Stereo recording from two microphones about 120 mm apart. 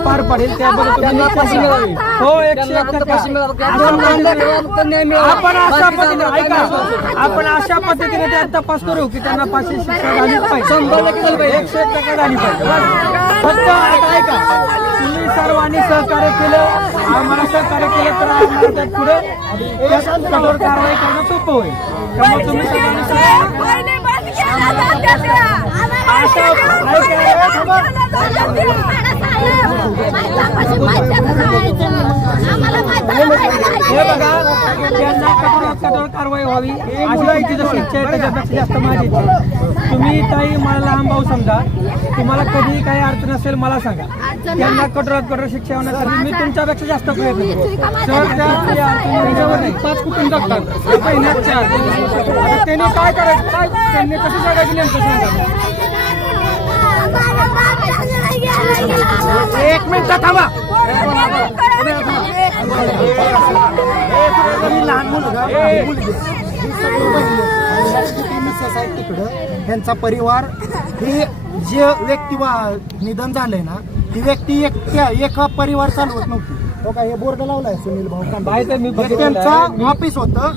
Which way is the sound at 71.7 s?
15° left (ahead or behind).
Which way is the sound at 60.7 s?
25° left (ahead or behind).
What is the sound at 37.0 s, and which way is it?
Speech, 15° left (ahead or behind).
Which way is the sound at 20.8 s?
45° left (ahead or behind).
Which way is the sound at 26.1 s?
15° left (ahead or behind).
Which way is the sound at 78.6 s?
15° left (ahead or behind).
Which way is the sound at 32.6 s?
10° left (ahead or behind).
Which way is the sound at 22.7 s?
15° left (ahead or behind).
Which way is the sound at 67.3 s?
30° left (ahead or behind).